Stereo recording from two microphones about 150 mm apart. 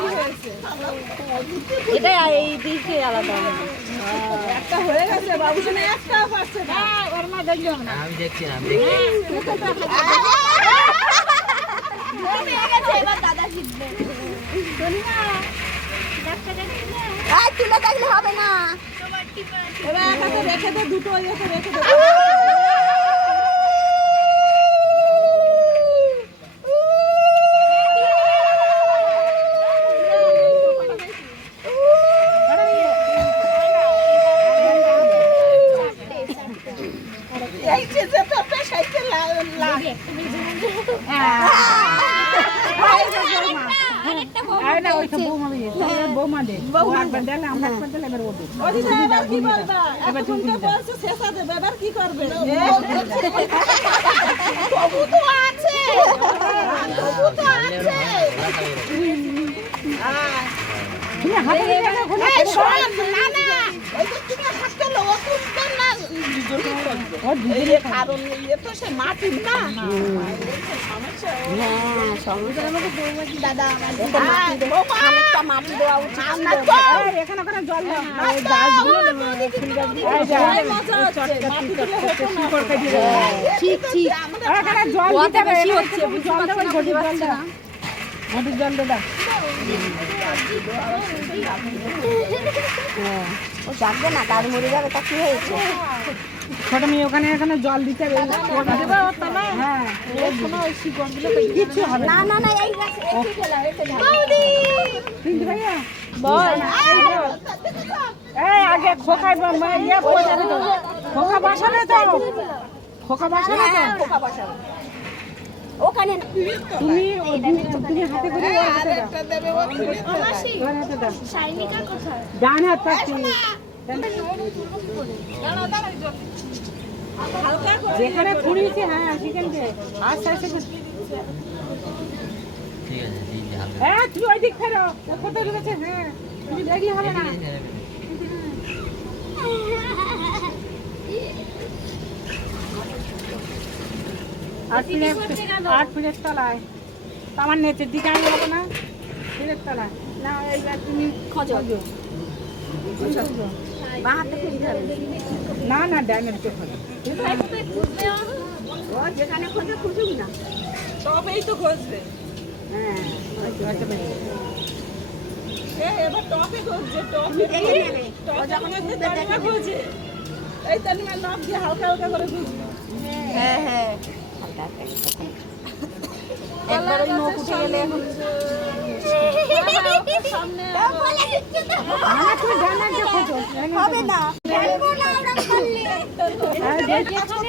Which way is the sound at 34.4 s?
5° right (ahead or behind).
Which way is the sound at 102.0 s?
25° right (ahead or behind).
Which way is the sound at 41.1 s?
Centre (ahead or behind).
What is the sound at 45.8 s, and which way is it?
Snake, 40° right (ahead or behind).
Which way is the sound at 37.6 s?
10° left (ahead or behind).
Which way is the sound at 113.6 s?
35° right (ahead or behind).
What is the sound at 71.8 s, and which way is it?
Speech, 35° right (ahead or behind).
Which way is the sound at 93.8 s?
15° right (ahead or behind).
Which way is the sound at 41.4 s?
25° right (ahead or behind).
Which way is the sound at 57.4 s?
5° right (ahead or behind).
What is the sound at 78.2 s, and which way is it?
Speech, centre (ahead or behind).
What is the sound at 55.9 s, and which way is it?
Speech, 35° right (ahead or behind).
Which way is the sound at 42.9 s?
40° right (ahead or behind).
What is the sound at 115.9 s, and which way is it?
Speech, 35° right (ahead or behind).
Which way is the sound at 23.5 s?
30° right (ahead or behind).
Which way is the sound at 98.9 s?
Centre (ahead or behind).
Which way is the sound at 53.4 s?
30° right (ahead or behind).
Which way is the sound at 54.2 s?
30° right (ahead or behind).